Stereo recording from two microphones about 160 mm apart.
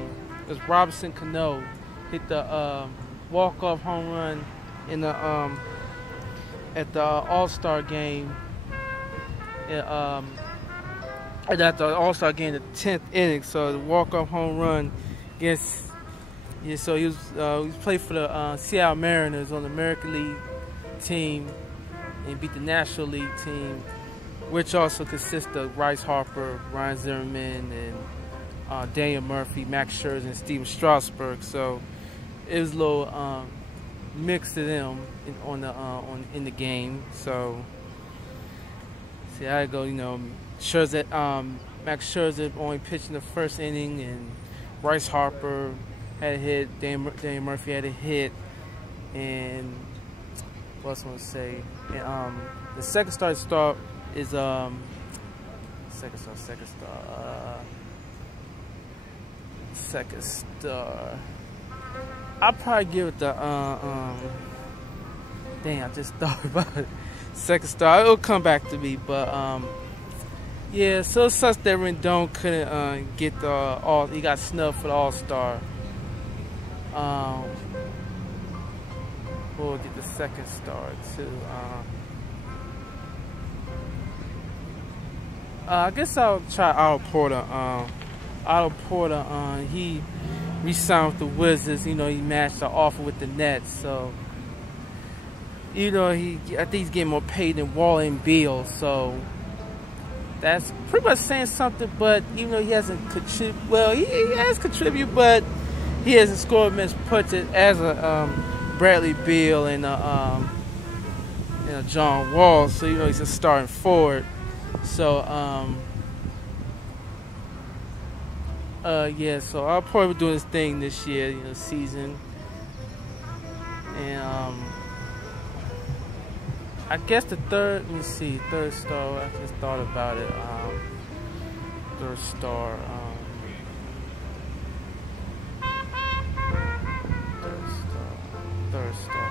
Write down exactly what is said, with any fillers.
As Robinson Cano hit the uh, walk-off home run in the um, at the uh, All-Star game. Um, at the All-Star game, the tenth inning. So the walk-off home run against. Yeah, so he was uh, he played for the uh, Seattle Mariners on the American League team and beat the National League team, which also consists of Bryce Harper, Ryan Zimmerman, and uh, Daniel Murphy, Max Scherzer, and Steven Strasburg. So it was a little um, mix to them in, on the uh, on in the game. So see, I go, you know, Scherzer, um, Max Scherzer only pitched in the first inning, and Bryce Harper had a hit, Daniel, Daniel Murphy had a hit, and what else I want to say? And, um, the second start start is um, second star, second star, uh, second star. I'll probably give it the uh, um, dang, I just thought about it. Second star, it'll come back to me, but um, yeah. So it sucks that Rendon couldn't uh, get the all. He got snubbed for the All Star. Um, we'll get the second star too. Um, uh, I guess I'll try Otto Porter. Um, Otto Porter, uh, he re-signed with the Wizards. You know, he matched the offer with the Nets. So, you know, he I think he's getting more paid than Wall and Beal. So that's pretty much saying something. But even though he hasn't contributed, well, he, he has contributed, but he hasn't scored as much as a um, Bradley Beal and a, um, and a John Wall. So you know he's a starting forward. So um, uh, yeah. So I'll probably be doing this thing this year, you know, season. And um, I guess the third. Let me see, third star. I just thought about it. Um, third star. Um, Third star.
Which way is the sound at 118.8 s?
10° right (ahead or behind).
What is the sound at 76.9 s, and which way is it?
Speech, 10° right (ahead or behind).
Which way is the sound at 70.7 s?
10° right (ahead or behind).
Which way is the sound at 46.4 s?
10° right (ahead or behind).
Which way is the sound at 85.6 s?
15° right (ahead or behind).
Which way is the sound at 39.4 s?
10° right (ahead or behind).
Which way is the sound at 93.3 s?
10° right (ahead or behind).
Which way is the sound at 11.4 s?
10° right (ahead or behind).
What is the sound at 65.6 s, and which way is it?
A man's voice, 15° right (ahead or behind).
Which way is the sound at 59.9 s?
15° right (ahead or behind).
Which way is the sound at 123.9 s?
10° right (ahead or behind).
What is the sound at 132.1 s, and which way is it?
Speech, 10° right (ahead or behind).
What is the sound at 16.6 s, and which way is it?
Speech, 5° right (ahead or behind).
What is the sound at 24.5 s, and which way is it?
Speech, centre (ahead or behind).